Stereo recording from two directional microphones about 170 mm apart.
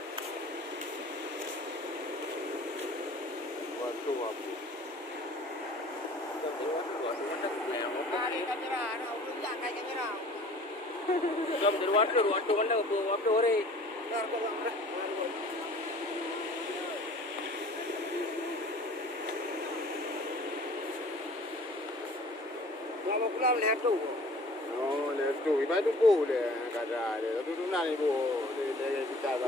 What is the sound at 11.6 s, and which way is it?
A man's voice, 30° left (ahead or behind).